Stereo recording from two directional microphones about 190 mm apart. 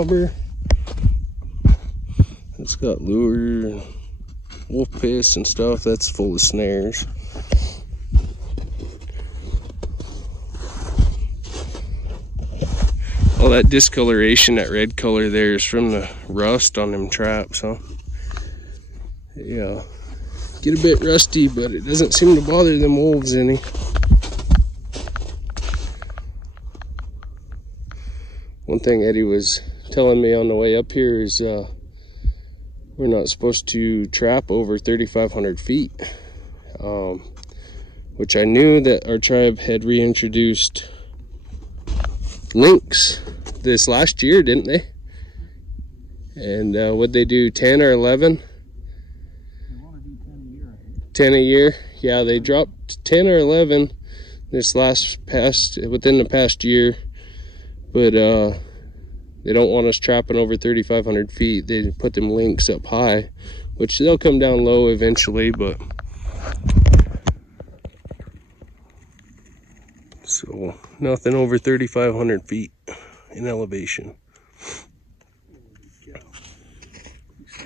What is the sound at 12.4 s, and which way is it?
Zipper, 35° left (ahead or behind).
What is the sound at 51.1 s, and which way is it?
Speech, 20° left (ahead or behind).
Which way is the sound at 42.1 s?
10° left (ahead or behind).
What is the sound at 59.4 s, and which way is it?
Speech, 25° left (ahead or behind).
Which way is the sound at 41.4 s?
Centre (ahead or behind).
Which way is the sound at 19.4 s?
15° left (ahead or behind).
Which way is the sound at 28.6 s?
20° left (ahead or behind).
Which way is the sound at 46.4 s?
25° left (ahead or behind).